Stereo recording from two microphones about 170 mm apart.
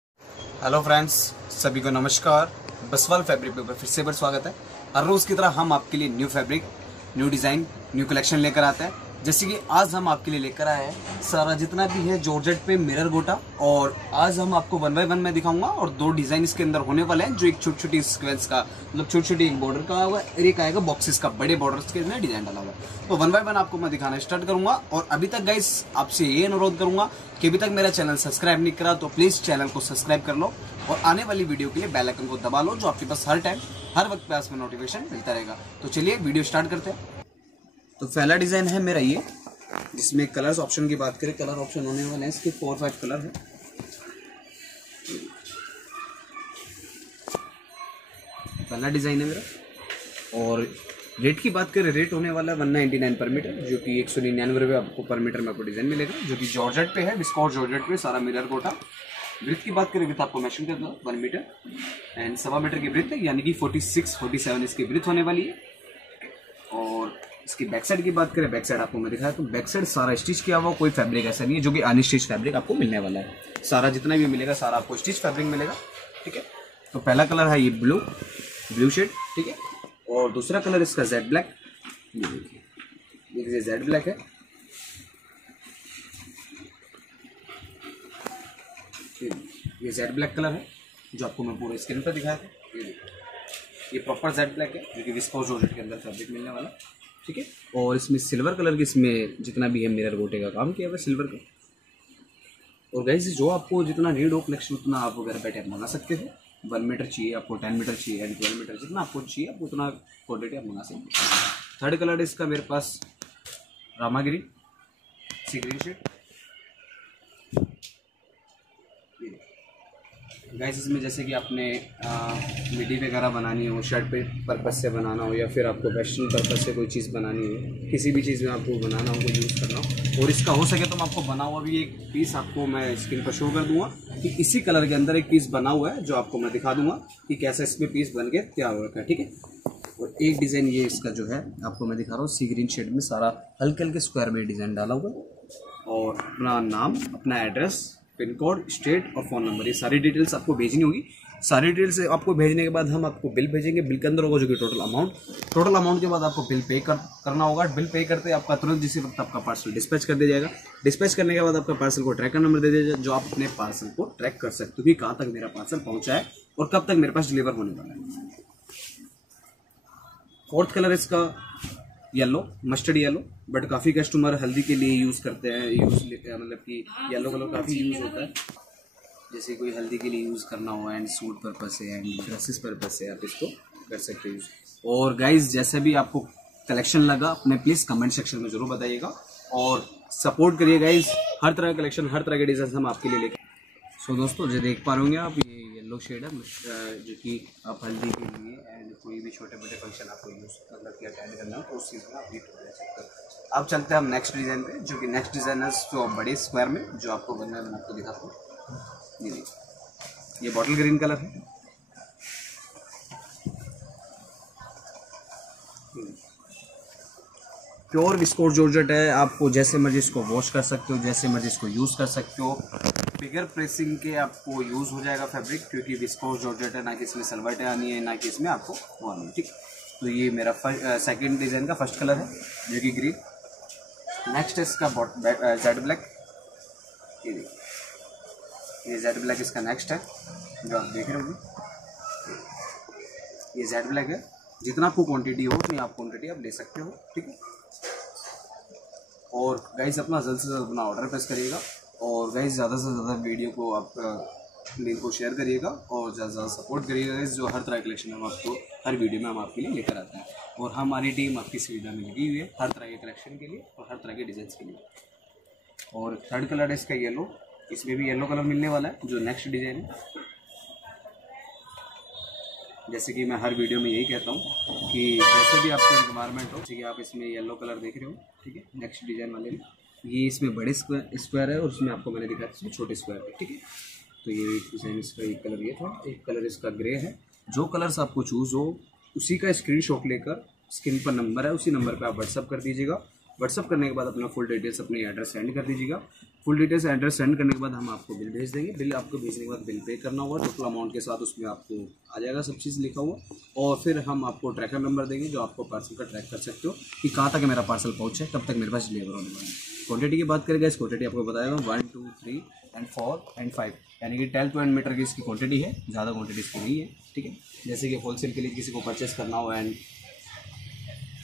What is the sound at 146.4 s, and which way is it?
Speech, 15° left (ahead or behind).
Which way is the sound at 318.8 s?
25° left (ahead or behind).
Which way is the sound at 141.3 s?
15° left (ahead or behind).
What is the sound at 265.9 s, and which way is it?
Speech, 5° left (ahead or behind).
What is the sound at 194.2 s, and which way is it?
Speech, centre (ahead or behind).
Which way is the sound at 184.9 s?
10° left (ahead or behind).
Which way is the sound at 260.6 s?
5° left (ahead or behind).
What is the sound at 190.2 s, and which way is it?
Speech, 15° left (ahead or behind).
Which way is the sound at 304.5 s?
Centre (ahead or behind).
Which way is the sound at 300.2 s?
Centre (ahead or behind).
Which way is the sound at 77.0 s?
Centre (ahead or behind).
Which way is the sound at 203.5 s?
10° left (ahead or behind).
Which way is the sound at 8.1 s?
Centre (ahead or behind).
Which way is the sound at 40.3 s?
Centre (ahead or behind).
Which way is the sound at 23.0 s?
Centre (ahead or behind).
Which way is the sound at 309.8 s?
Centre (ahead or behind).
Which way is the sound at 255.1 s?
5° left (ahead or behind).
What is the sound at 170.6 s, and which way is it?
Speech, 10° left (ahead or behind).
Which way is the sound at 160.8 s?
Centre (ahead or behind).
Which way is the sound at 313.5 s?
25° left (ahead or behind).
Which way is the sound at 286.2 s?
5° left (ahead or behind).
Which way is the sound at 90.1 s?
5° right (ahead or behind).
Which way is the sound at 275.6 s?
5° left (ahead or behind).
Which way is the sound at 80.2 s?
Centre (ahead or behind).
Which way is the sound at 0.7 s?
Centre (ahead or behind).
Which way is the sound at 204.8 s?
10° left (ahead or behind).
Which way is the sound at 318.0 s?
5° left (ahead or behind).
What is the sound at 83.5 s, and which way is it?
Speech, centre (ahead or behind).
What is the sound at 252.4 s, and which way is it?
Speech, 20° left (ahead or behind).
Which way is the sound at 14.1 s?
10° right (ahead or behind).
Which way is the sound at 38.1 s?
Centre (ahead or behind).